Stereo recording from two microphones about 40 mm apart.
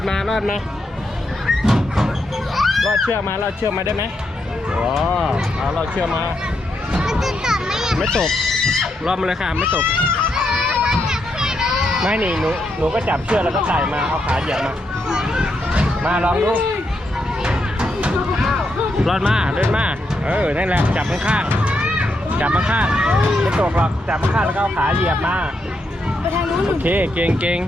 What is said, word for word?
มารอดไหมรอดเชือกมา รอดเชือกมาได้ไหมอ๋อเอารอดเชือกมามันจะตกไหมไม่ตกรอดมาเลยค่ะไม่ตกไม่หนีหนูหนูก็จับเชือกแล้วก็ไต่มาเอาขาเหยียบมามาลองดูรอดมาเดินมาเออนั่นแหละจับข้างๆจับข้างๆไม่ตกหรอกจับข้างๆแล้วก็เอาขาเหยียบมาโอเคเก่งเก่ง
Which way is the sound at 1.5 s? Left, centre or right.
Centre.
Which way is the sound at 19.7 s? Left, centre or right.
Right.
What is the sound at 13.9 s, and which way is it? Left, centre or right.
A child's voice, right.